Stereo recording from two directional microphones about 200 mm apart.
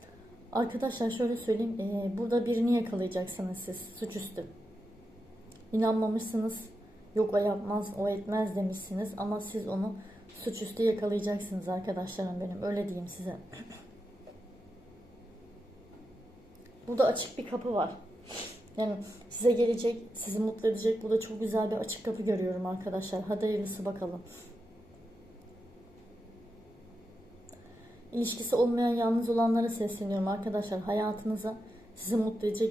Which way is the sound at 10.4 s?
25° right (ahead or behind).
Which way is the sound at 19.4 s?
25° right (ahead or behind).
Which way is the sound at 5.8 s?
15° right (ahead or behind).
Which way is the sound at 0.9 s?
20° right (ahead or behind).